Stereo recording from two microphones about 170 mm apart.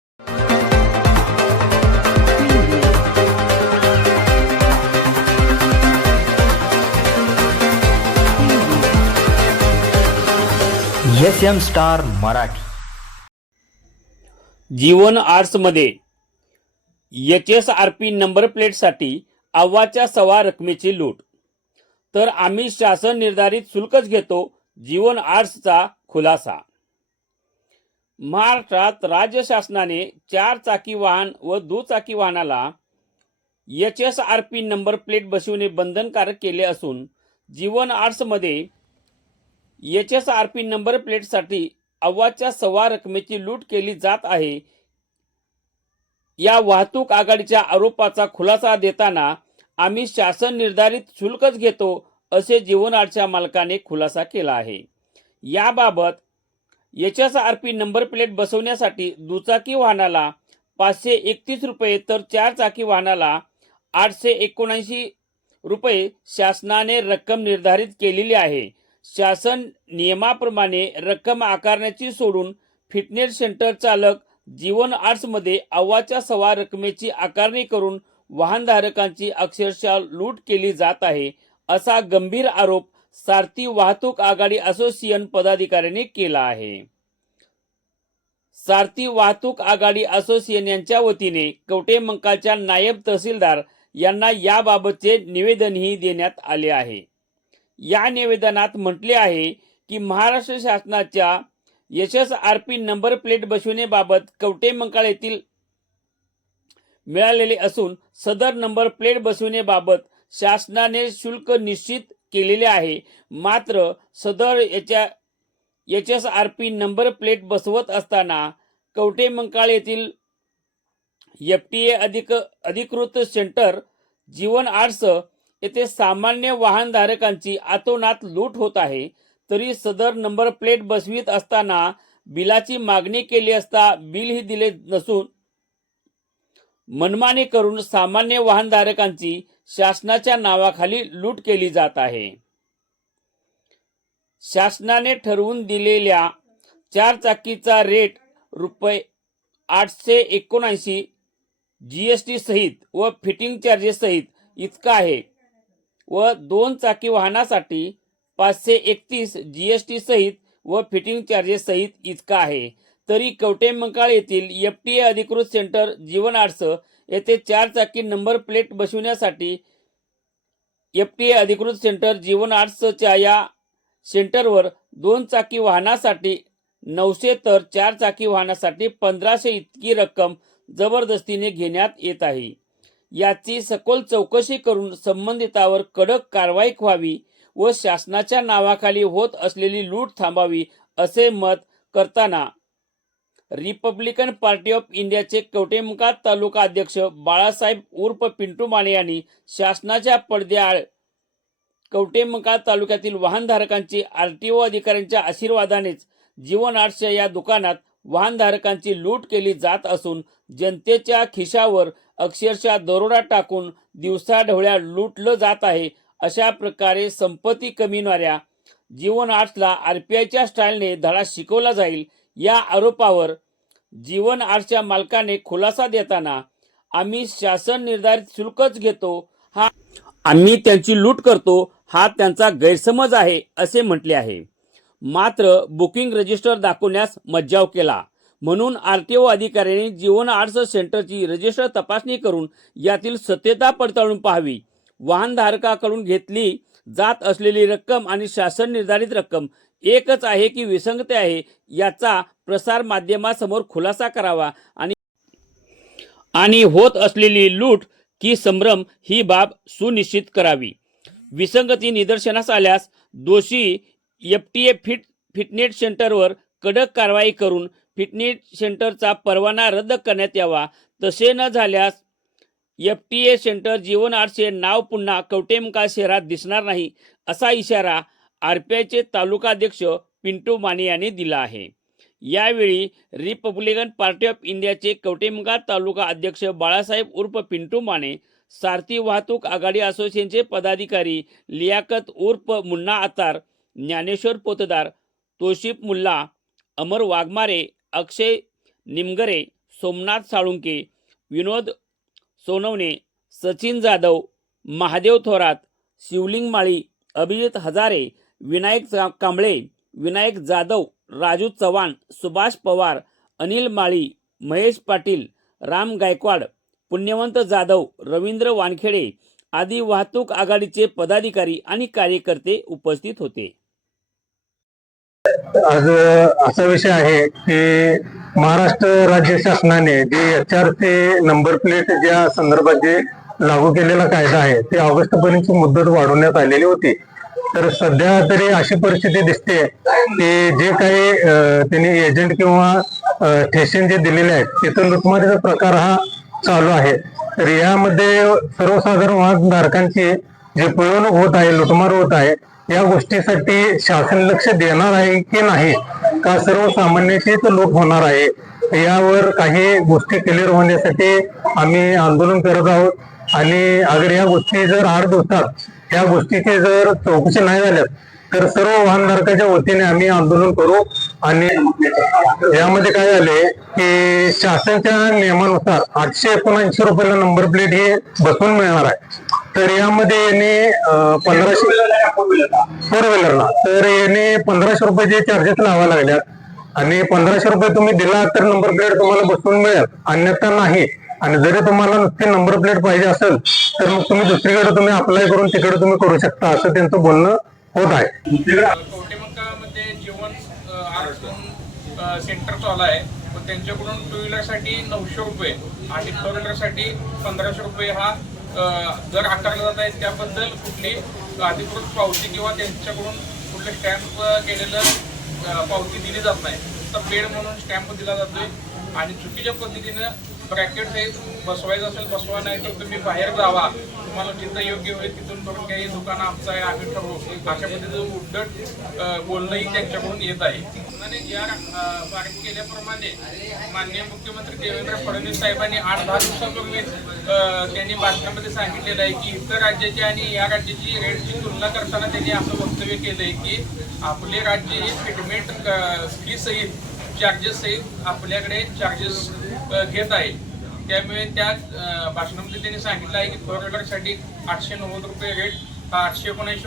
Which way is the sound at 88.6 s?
25° right (ahead or behind).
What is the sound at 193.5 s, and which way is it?
Speech, 25° right (ahead or behind).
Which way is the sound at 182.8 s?
25° right (ahead or behind).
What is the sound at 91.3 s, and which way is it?
Speech, 25° right (ahead or behind).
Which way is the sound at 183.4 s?
25° right (ahead or behind).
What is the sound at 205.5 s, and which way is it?
Speech, 25° right (ahead or behind).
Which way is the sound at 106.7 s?
25° right (ahead or behind).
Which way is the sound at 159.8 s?
25° right (ahead or behind).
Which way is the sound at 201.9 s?
25° right (ahead or behind).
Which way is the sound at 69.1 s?
25° right (ahead or behind).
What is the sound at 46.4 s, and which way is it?
Speech, 20° right (ahead or behind).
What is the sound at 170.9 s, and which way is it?
Speech, 25° right (ahead or behind).